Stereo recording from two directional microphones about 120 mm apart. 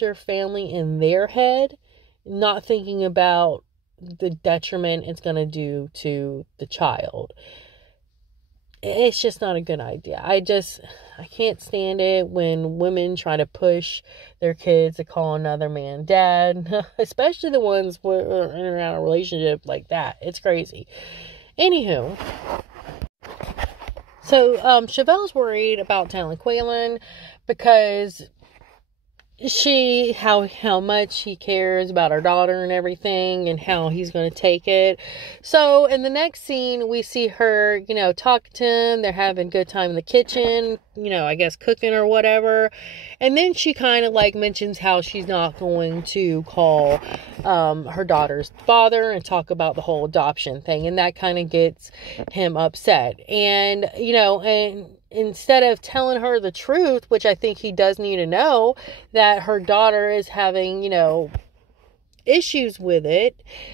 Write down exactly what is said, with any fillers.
their family in their head, not thinking about the detriment it's going to do to the child. It's just not a good idea. I just, I can't stand it when women try to push their kids to call another man dad, especially the ones who are in and around a relationship like that. It's crazy. Anywho, so um, Chevelle's worried about telling Quaylon because she, how, how much he cares about her daughter and everything and how he's going to take it. So in the next scene, we see her, you know, talking to him. They're having a good time in the kitchen, you know, I guess cooking or whatever. And then she kind of like mentions how she's not going to call um, her daughter's father and talk about the whole adoption thing. And that kind of gets him upset. And, you know, and instead of telling her the truth, which I think he does need to know, that her daughter is having, you know, issues with it,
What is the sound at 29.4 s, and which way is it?
Speech, 55° right (ahead or behind).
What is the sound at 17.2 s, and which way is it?
Speech, 45° right (ahead or behind).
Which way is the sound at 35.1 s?
40° right (ahead or behind).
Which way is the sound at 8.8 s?
50° right (ahead or behind).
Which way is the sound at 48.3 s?
55° right (ahead or behind).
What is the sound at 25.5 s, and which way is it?
Speech, 70° right (ahead or behind).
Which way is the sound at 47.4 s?
30° right (ahead or behind).